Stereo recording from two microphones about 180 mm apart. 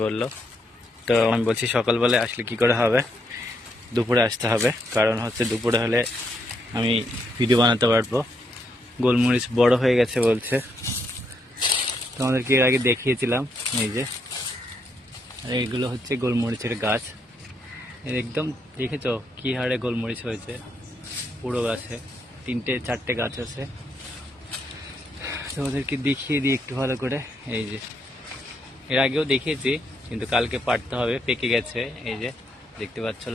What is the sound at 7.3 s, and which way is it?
Speech, 25° right (ahead or behind).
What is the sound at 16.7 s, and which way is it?
Speech, 15° right (ahead or behind).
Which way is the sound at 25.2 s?
15° right (ahead or behind).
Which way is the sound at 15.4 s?
25° right (ahead or behind).